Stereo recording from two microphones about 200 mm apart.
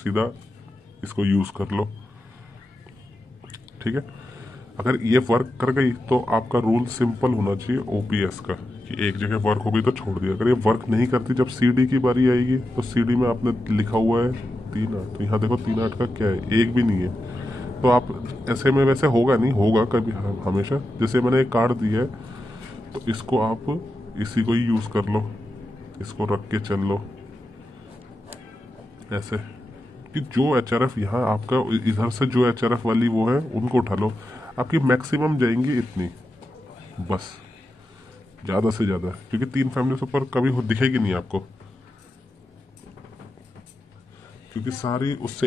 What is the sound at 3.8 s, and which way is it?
A man's voice, 15° right (ahead or behind).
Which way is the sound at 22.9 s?
25° right (ahead or behind).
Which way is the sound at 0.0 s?
10° right (ahead or behind).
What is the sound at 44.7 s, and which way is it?
Speech, 20° left (ahead or behind).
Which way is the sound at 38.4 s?
20° right (ahead or behind).